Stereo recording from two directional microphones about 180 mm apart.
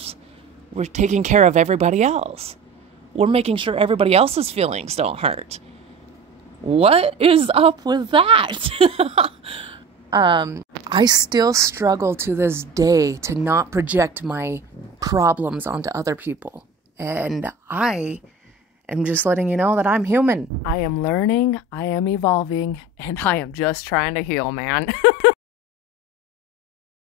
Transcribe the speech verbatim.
ourselves. We're taking care of everybody else. We're making sure everybody else's feelings don't hurt. What is up with that? um, I still struggle to this day to not project my problems onto other people. And I am just letting you know that I'm human. I am learning, I am evolving, and I am just trying to heal, man.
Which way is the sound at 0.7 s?
40° right (ahead or behind).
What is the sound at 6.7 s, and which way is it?
A woman's voice, 30° right (ahead or behind).